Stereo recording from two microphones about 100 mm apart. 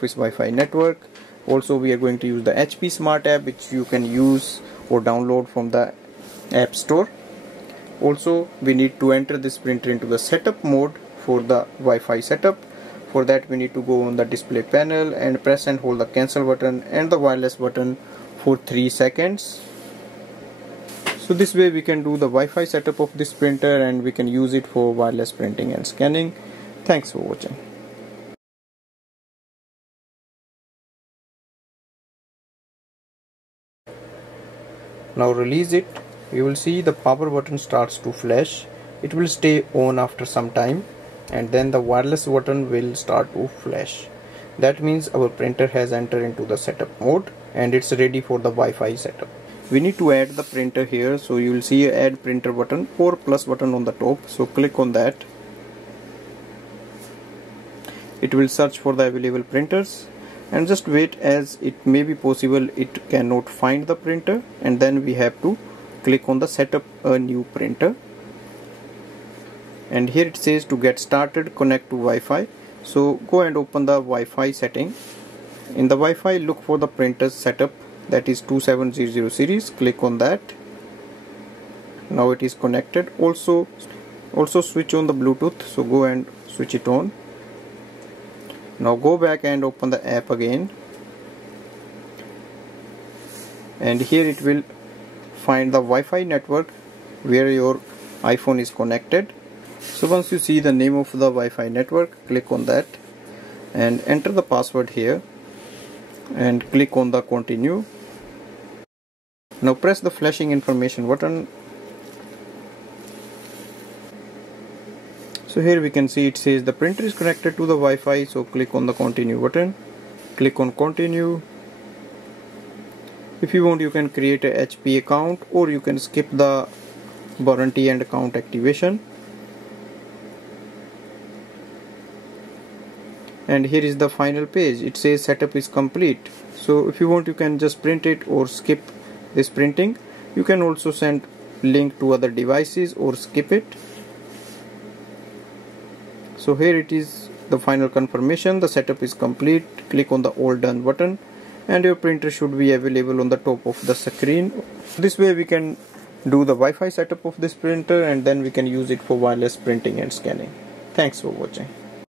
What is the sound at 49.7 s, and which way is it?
Speech, 30° right (ahead or behind).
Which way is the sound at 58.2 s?
30° right (ahead or behind).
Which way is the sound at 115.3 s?
30° right (ahead or behind).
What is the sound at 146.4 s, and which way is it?
Speech, 40° right (ahead or behind).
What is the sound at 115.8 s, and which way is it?
Speech, 30° right (ahead or behind).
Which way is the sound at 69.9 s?
35° right (ahead or behind).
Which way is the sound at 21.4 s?
35° right (ahead or behind).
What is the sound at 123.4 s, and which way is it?
Speech, 40° right (ahead or behind).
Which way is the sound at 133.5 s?
40° right (ahead or behind).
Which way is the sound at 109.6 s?
35° right (ahead or behind).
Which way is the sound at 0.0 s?
40° right (ahead or behind).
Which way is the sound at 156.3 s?
15° right (ahead or behind).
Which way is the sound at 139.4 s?
35° right (ahead or behind).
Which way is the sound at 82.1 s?
35° right (ahead or behind).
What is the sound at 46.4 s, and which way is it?
Speech, 10° right (ahead or behind).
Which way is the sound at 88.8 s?
35° right (ahead or behind).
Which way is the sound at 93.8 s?
40° right (ahead or behind).